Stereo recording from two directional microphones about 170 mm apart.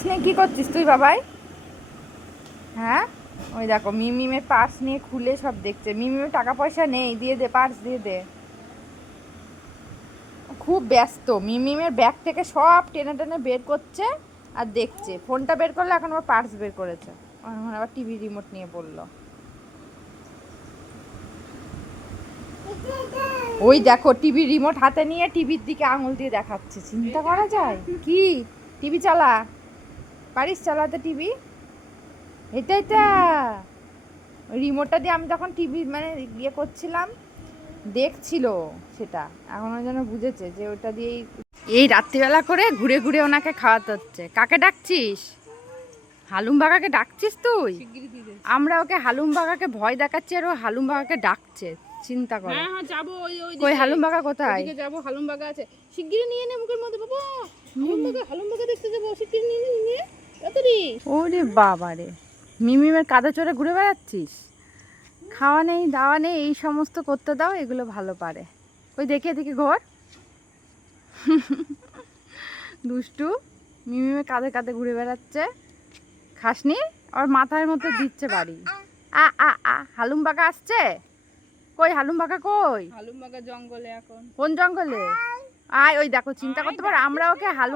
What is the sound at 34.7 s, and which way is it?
Speech, 15° right (ahead or behind).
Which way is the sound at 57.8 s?
20° right (ahead or behind).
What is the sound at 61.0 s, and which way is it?
Speech, 5° right (ahead or behind).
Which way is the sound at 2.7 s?
10° right (ahead or behind).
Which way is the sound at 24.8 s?
Centre (ahead or behind).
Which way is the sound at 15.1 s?
10° right (ahead or behind).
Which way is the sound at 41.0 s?
25° left (ahead or behind).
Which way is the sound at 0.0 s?
10° right (ahead or behind).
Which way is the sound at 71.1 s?
5° right (ahead or behind).